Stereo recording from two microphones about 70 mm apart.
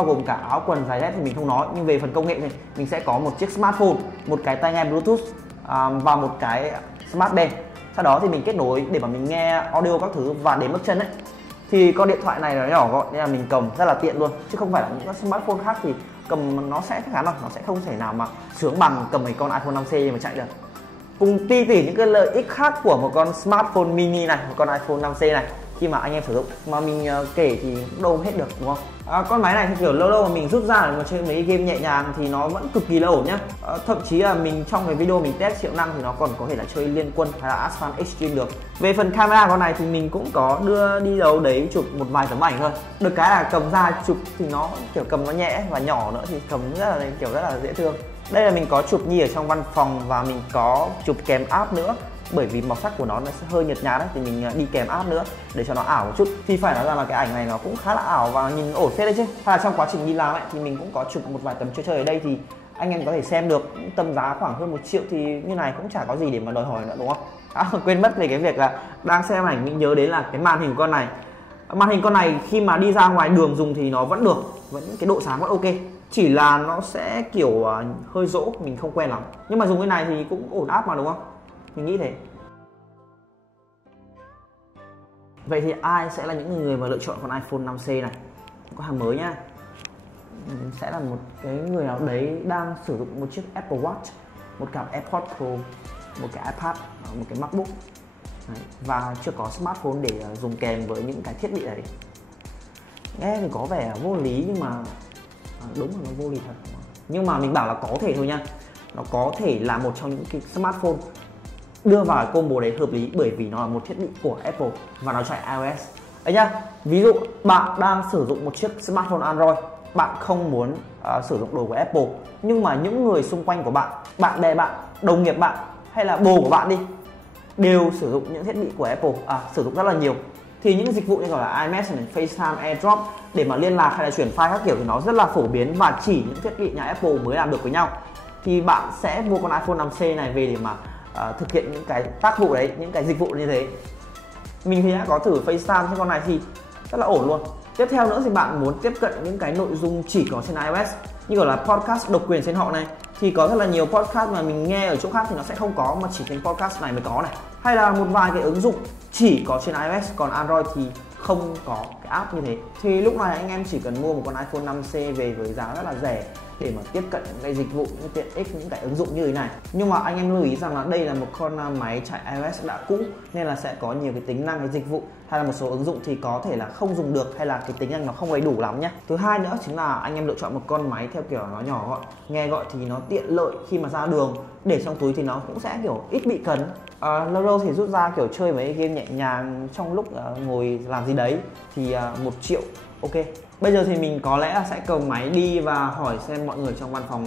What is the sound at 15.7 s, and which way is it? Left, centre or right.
Speech, left.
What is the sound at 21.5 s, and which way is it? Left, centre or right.
Speech, left.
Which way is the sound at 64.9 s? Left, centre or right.
Left.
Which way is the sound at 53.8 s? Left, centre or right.
Left.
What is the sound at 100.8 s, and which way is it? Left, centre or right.
Speech, centre.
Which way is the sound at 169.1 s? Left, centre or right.
Left.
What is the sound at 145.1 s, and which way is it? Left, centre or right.
Speech, left.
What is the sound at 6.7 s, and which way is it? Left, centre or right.
Speech, centre.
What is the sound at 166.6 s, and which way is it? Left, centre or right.
Speech, left.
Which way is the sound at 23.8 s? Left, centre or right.
Left.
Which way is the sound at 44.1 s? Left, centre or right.
Left.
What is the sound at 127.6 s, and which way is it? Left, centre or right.
Speech, left.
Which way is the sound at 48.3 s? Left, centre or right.
Left.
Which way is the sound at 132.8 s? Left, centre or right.
Centre.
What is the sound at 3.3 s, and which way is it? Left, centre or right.
Speech, left.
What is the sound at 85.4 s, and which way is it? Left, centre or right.
Speech, left.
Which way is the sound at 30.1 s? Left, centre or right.
Left.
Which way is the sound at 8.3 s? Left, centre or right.
Left.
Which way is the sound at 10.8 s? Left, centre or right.
Left.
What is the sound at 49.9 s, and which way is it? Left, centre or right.
Speech, left.